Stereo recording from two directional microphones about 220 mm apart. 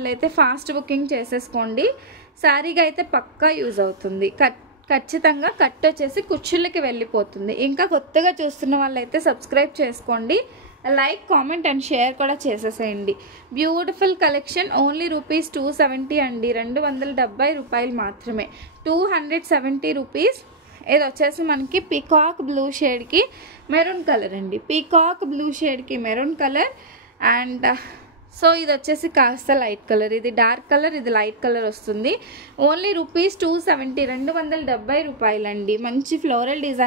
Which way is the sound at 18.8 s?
50° right (ahead or behind).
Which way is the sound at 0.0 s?
45° right (ahead or behind).